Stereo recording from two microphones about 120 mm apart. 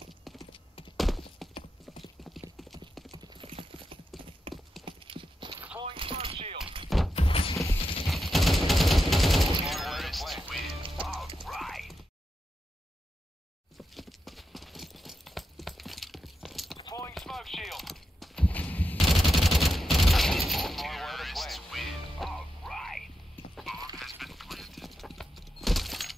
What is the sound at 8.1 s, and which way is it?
Machine gun, centre (ahead or behind).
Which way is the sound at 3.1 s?
35° right (ahead or behind).